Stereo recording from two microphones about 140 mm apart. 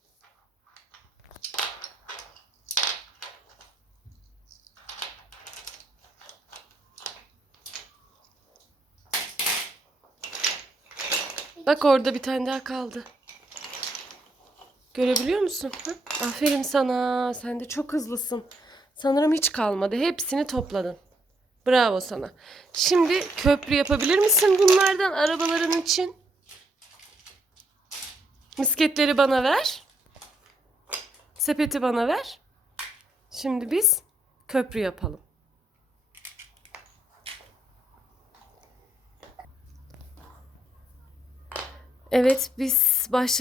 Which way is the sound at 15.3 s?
Centre (ahead or behind).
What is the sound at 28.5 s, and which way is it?
A woman's voice, 5° left (ahead or behind).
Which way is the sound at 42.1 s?
5° left (ahead or behind).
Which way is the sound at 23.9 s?
10° right (ahead or behind).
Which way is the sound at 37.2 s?
40° right (ahead or behind).